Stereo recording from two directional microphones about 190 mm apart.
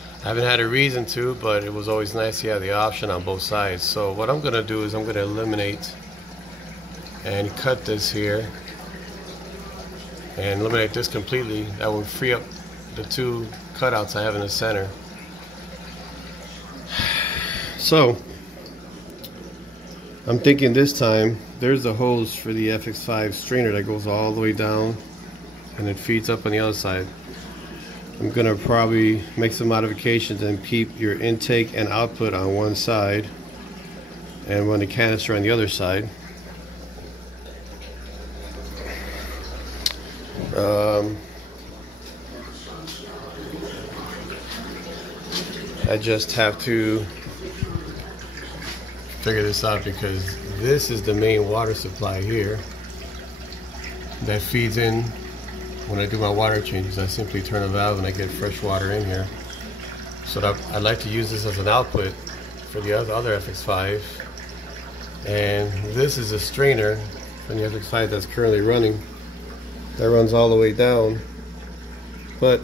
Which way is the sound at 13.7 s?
5° left (ahead or behind).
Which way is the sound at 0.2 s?
Centre (ahead or behind).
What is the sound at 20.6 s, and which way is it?
Speech, 25° left (ahead or behind).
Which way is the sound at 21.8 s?
10° left (ahead or behind).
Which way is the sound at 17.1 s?
10° left (ahead or behind).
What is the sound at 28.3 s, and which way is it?
Speech, 10° left (ahead or behind).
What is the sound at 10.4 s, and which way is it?
Speech, 5° left (ahead or behind).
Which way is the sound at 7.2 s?
5° left (ahead or behind).